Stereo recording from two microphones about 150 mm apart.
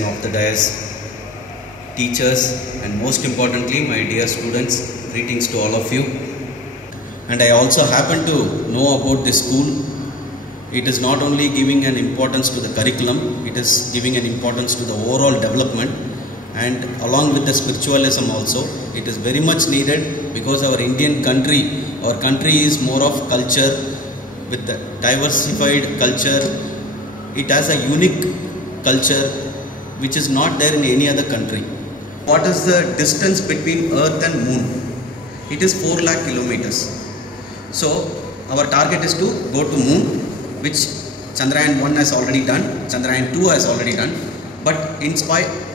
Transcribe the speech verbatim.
of the dais, teachers, and most importantly my dear students, greetings to all of you. And I also happen to know about this school. It is not only giving an importance to the curriculum, it is giving an importance to the overall development, and along with the spiritualism also. It is very much needed because our Indian country, our country is more of culture with the diversified culture. It has a unique culture which is not there in any other country. What is the distance between Earth and Moon? It is four lakh kilometers. So our target is to go to Moon, which Chandrayaan one has already done, Chandrayaan two has already done. But in spite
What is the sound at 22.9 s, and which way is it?
A man's voice, 65° left (ahead or behind).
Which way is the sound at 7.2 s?
65° left (ahead or behind).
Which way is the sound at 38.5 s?
65° left (ahead or behind).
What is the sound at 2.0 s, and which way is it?
A man's voice, 55° left (ahead or behind).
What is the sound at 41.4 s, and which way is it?
A man's voice, 65° left (ahead or behind).